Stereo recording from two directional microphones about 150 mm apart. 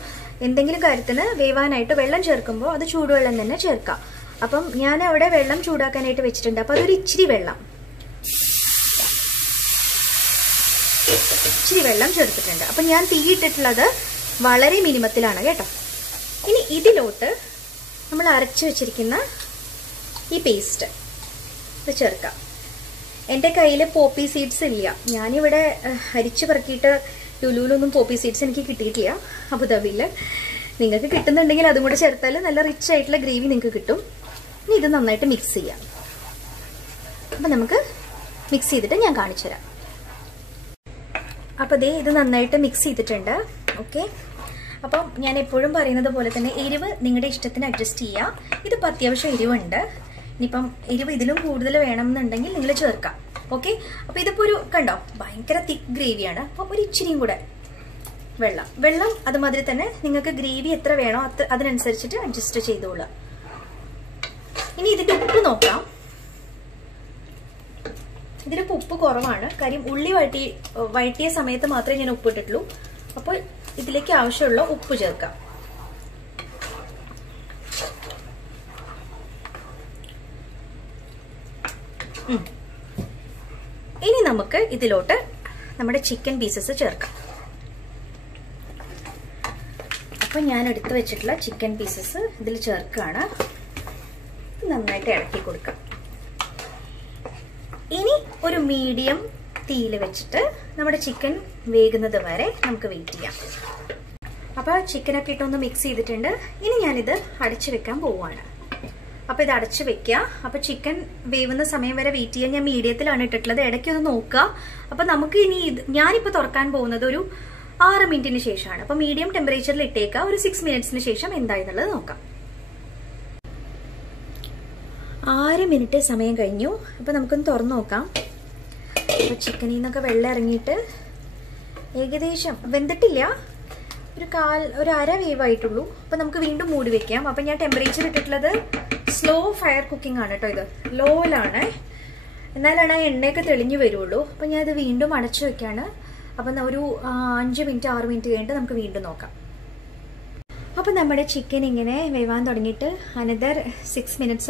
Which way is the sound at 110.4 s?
10° left (ahead or behind).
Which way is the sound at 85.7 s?
10° left (ahead or behind).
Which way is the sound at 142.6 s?
25° left (ahead or behind).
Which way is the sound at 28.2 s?
35° left (ahead or behind).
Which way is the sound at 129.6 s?
25° left (ahead or behind).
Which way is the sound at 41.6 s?
25° left (ahead or behind).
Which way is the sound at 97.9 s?
15° left (ahead or behind).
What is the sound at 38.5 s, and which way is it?
Speech, 30° left (ahead or behind).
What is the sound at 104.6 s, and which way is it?
A woman's voice, 20° left (ahead or behind).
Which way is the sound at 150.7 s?
45° left (ahead or behind).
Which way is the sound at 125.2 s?
40° left (ahead or behind).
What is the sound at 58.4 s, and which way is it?
A woman's voice, 25° left (ahead or behind).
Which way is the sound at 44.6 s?
25° left (ahead or behind).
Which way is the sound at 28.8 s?
20° left (ahead or behind).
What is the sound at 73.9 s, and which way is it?
A woman's voice, 40° left (ahead or behind).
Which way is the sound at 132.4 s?
25° left (ahead or behind).